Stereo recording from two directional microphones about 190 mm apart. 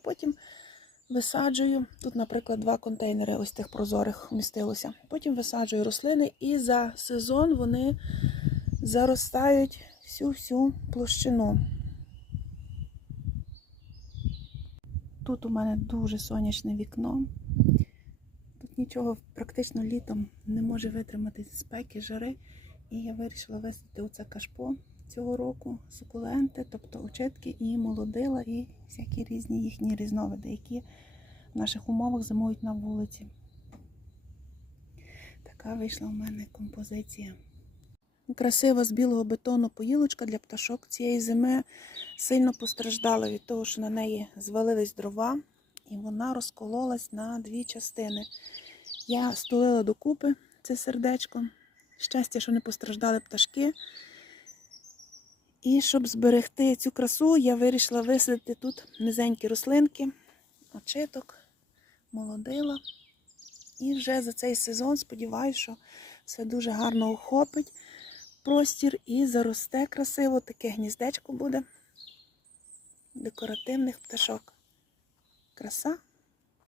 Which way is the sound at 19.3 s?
10° left (ahead or behind).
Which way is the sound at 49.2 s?
20° left (ahead or behind).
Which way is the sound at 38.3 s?
25° left (ahead or behind).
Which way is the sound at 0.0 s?
20° left (ahead or behind).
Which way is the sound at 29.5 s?
5° right (ahead or behind).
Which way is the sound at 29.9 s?
10° left (ahead or behind).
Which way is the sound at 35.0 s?
10° left (ahead or behind).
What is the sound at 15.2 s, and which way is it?
Speech, 5° right (ahead or behind).